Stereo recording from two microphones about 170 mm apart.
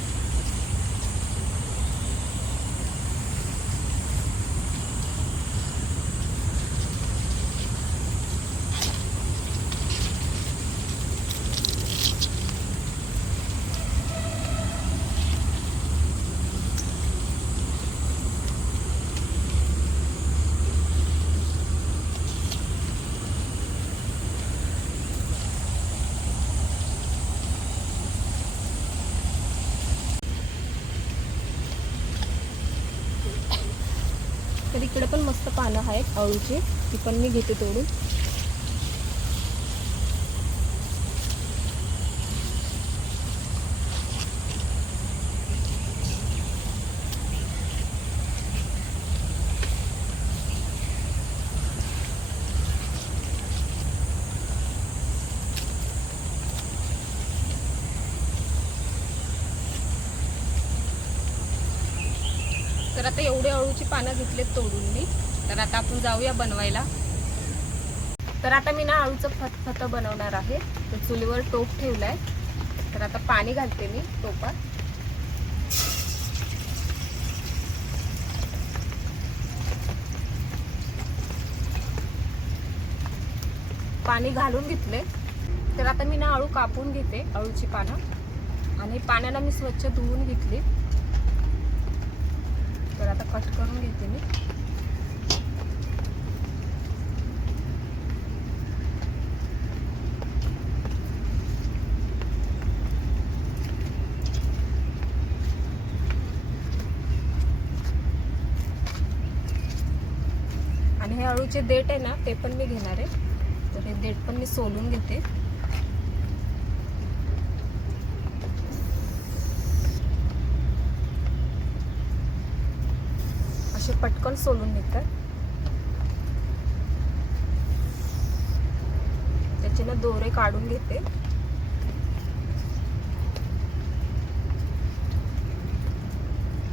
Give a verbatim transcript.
तर इकडे पण मस्त पानं आहेत अळूची, ती पण मी घेते तोडून. तर आता एवढे अळूची पानं घेतलेत तोडून मी. तर आता आपण जाऊया बनवायला. तर आता मी ना अळूचं फतफत बनवणार आहे. तर चुलीवर टोप ठेवलाय. तर आता पाणी घालते मी टोपात. पाणी घालून घेतले. तर आता मी ना अळू कापून घेते, अळूची पानं, आणि पाण्याला मी स्वच्छ धुवून घेतली. तर आता कट करून घेते मी. आणि हे अळूचे देठ आहे ना, ते पण मी घेणार आहे. तर हे देठ पण मी सोलून घेते. असे पटकन सोलून निघतात. त्याचे ना दोरे काढून घेते.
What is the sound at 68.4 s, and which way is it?
Speech, centre (ahead or behind).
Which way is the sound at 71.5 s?
Centre (ahead or behind).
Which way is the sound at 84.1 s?
10° right (ahead or behind).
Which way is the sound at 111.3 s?
30° left (ahead or behind).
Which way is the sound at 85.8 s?
10° left (ahead or behind).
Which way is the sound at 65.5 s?
5° left (ahead or behind).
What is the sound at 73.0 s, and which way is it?
Speech, centre (ahead or behind).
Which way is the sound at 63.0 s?
Centre (ahead or behind).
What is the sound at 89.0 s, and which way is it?
Speech, 5° left (ahead or behind).